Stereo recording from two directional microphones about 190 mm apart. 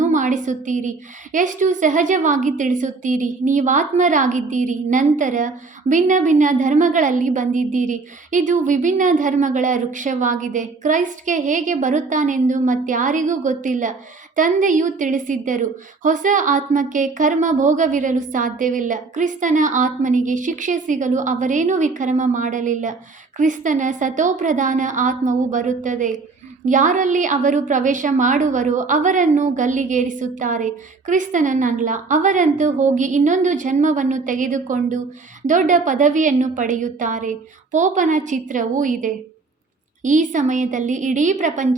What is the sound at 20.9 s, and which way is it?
A woman's voice, 40° right (ahead or behind).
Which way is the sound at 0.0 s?
40° right (ahead or behind).